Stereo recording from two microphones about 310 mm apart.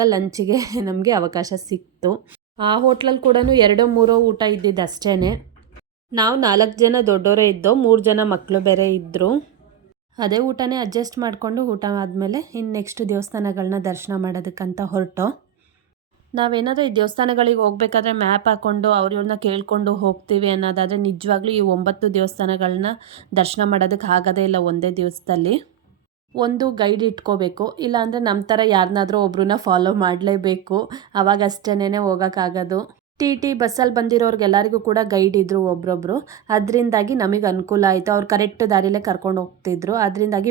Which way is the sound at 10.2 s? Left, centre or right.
Centre.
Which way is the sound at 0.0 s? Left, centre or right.
Centre.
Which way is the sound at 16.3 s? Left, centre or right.
Centre.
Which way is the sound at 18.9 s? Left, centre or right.
Centre.